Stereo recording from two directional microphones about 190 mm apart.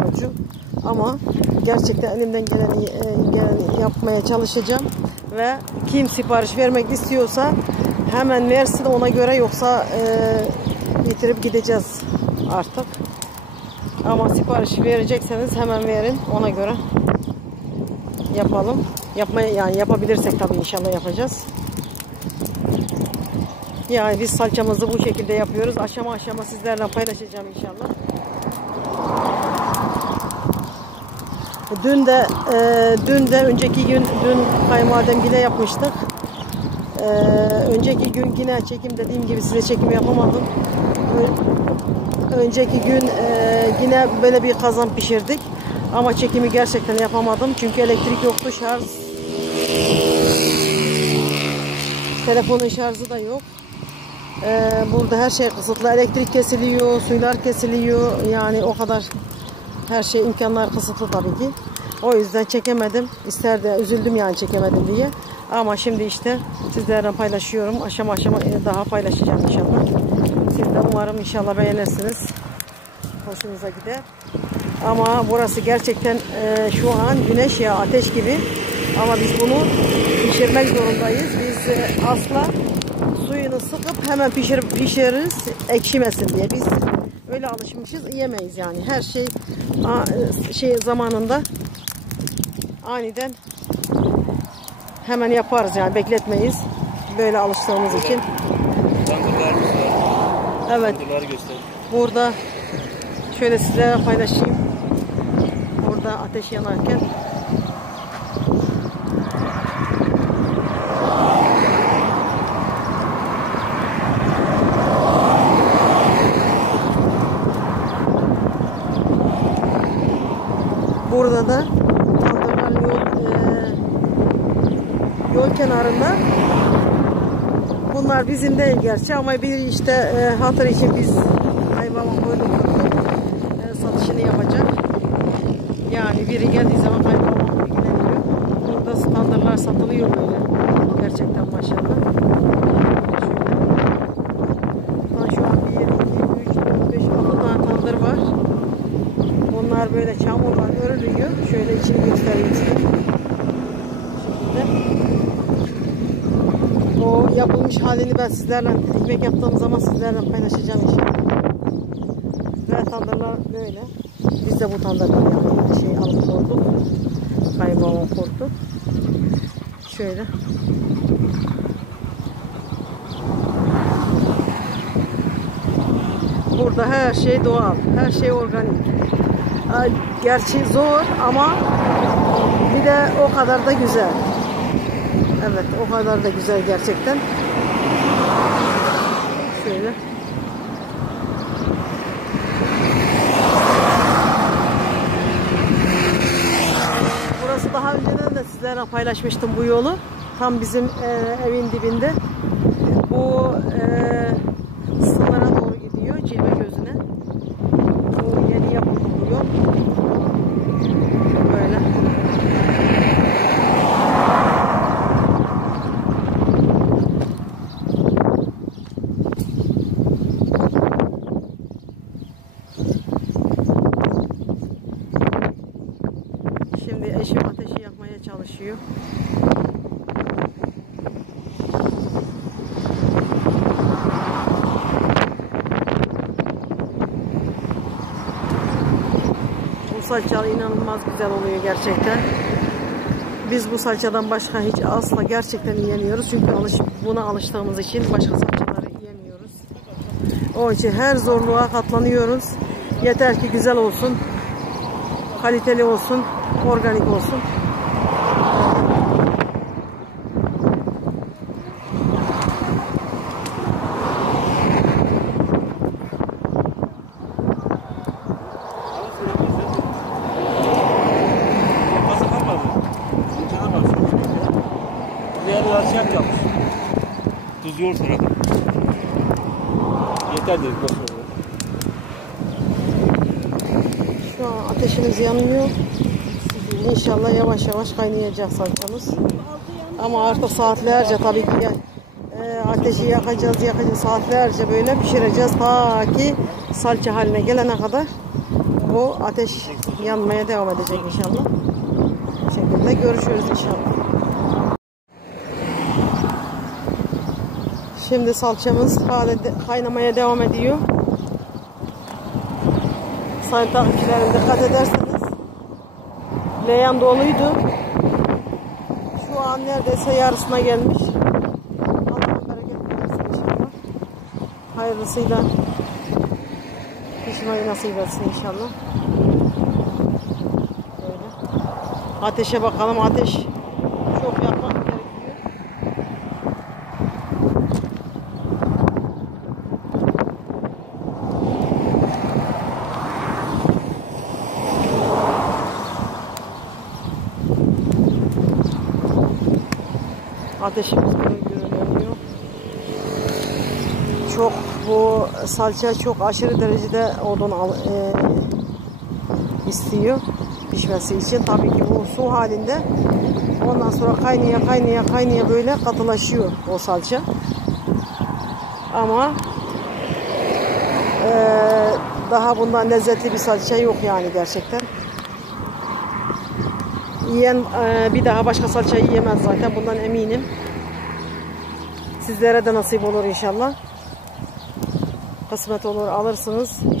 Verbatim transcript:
acı. Ama gerçekten elimden geleni, geleni yapmaya çalışacağım. Ve kim sipariş vermek istiyorsa hemen versin ona göre, yoksa e, bitirip gideceğiz artık. Ama sipariş verecekseniz hemen verin, ona göre yapalım. Yapmaya, yani yapabilirsek tabii inşallah yapacağız. Yani biz salçamızı bu şekilde yapıyoruz. Aşama aşama sizlerle paylaşacağım inşallah. Dün de e, dün de önceki gün dün kayınvalidem yine yapmıştık. E, önceki gün yine çekim, dediğim gibi size çekim yapamadım. Önceki gün e, yine böyle bir kazan pişirdik. Ama çekimi gerçekten yapamadım. Çünkü elektrik yoktu, şarj. Telefonun şarjı da yok. E, burada her şey kısıtlı. Elektrik kesiliyor, suylar kesiliyor. Yani o kadar her şey, imkanlar kısıtlı tabii ki. O yüzden çekemedim. İster de üzüldüm yani çekemedim diye. Ama şimdi işte sizlerle paylaşıyorum. Aşama aşama daha paylaşacağım inşallah. Siz de umarım inşallah beğenirsiniz. Hoşunuza gider. Ama burası gerçekten e, şu an güneş ya ateş gibi. Ama biz bunu pişirmek zorundayız. Biz e, asla suyunu sıkıp hemen pişir, pişiririz ekşimesin diye. Biz öyle alışmışız, yemeyiz yani. Her şey şey zamanında aniden hemen yaparız yani, bekletmeyiz. Böyle alıştığımız için. Evet. Burada şöyle sizlere paylaşayım. Burada ateş yanarken burada da tandırlar yol, e, yol kenarında. Bunlar bizim değil gerçi, ama bir işte e, hatır için biz hayvanı koyduk, e, satışını yapacak. Yani biri geldiği zaman hayvanı ilgileniyor. Burada tandırlar satılıyor böyle. Gerçekten maşallah. Şöyle. Şu an bir, iki, üç, dört, beş, altı tane tandır var. Bunlar böyle çamurla örülüyor. Şöyle içini göstereyim size. O yapılmış halini ben sizlerle, ekmek yaptığım zaman sizlerle paylaşacağım inşallah. Ve tandırlar böyle. Biz de bu tandırlar yani şey alıp koyduk. Kayınbabam koydu. Şöyle. Burada her şey doğal. Her şey organik. Gerçi zor ama bir de o kadar da güzel. Evet, o kadar da güzel gerçekten. Şöyle. Burası daha önceden de sizlerle paylaşmıştım bu yolu. Tam bizim e, evin dibinde. Bu e, sınıra doğru gidiyor, Cilve Gözü'ne. Bu ileriye kuruluyor. Böyle. Şimdi eşim ateşi yakmaya çalışıyor. Bu salça inanılmaz güzel oluyor gerçekten. Biz bu salçadan başka hiç asla gerçekten yiyemiyoruz. Çünkü alış, buna alıştığımız için başka salçaları yiyemiyoruz. O için her zorluğa katlanıyoruz. Yeter ki güzel olsun, kaliteli olsun, organik olsun. Tuz yoğurt sonra. Yeter dedik başka. Şu an ateşimiz yanmıyor. İnşallah yavaş yavaş kaynayacak salçamız. Ama artık saatlerce tabii ki e, ateşi yakacağız, yakacağız saatlerce böyle pişireceğiz ta ki salça haline gelene kadar bu ateş yanmaya devam edecek inşallah. Bu şekilde görüşürüz inşallah. Şimdi salçamız kaynamaya devam ediyor. Sayın takipçilerim, dikkat ederseniz leğen doluydu. Şu an neredeyse yarısına gelmiş. Allah'ın bereket versin inşallah. Hayırlısıyla pişmeyi nasip etsin inşallah. Böyle. Ateşe bakalım. Ateş çok yakmak gerekiyor. Ateşimiz görünüyor. Çok bu salça çok aşırı derecede odun al, e, istiyor pişmesi için. Tabii ki bu su halinde. Ondan sonra kaynaya kaynaya kaynaya böyle katılaşıyor o salça. Ama e, daha bundan lezzetli bir salça yok yani gerçekten. Yiyen e, bir daha başka salçayı yiyemez zaten, bundan eminim. Sizlere de nasip olur inşallah. Kısmet olur, alırsınız.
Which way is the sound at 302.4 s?
15° right (ahead or behind).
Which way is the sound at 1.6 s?
20° right (ahead or behind).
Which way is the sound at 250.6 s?
15° left (ahead or behind).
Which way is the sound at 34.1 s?
40° right (ahead or behind).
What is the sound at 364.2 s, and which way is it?
Speech, 15° right (ahead or behind).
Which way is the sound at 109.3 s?
5° left (ahead or behind).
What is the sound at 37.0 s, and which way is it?
Speech, 10° right (ahead or behind).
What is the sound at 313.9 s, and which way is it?
Speech, 50° left (ahead or behind).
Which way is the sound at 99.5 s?
55° right (ahead or behind).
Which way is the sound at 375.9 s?
35° right (ahead or behind).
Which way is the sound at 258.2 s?
30° right (ahead or behind).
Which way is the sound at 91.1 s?
Centre (ahead or behind).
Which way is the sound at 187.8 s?
35° right (ahead or behind).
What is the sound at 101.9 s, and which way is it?
Speech, 5° left (ahead or behind).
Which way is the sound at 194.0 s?
20° right (ahead or behind).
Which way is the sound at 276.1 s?
55° left (ahead or behind).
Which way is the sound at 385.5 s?
10° left (ahead or behind).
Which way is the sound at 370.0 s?
40° right (ahead or behind).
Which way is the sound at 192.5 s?
55° left (ahead or behind).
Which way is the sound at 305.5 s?
50° left (ahead or behind).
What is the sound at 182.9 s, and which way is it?
Speech, 15° right (ahead or behind).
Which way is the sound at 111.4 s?
55° right (ahead or behind).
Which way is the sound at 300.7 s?
35° right (ahead or behind).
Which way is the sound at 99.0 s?
50° right (ahead or behind).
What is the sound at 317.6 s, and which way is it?
Boat, 55° left (ahead or behind).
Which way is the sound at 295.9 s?
15° right (ahead or behind).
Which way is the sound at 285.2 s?
20° right (ahead or behind).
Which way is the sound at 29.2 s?
10° left (ahead or behind).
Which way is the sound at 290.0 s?
30° right (ahead or behind).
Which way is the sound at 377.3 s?
15° right (ahead or behind).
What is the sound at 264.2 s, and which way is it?
Vehicle, 30° left (ahead or behind).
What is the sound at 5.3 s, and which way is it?
Speech, 10° right (ahead or behind).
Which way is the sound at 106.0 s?
10° left (ahead or behind).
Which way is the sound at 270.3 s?
25° left (ahead or behind).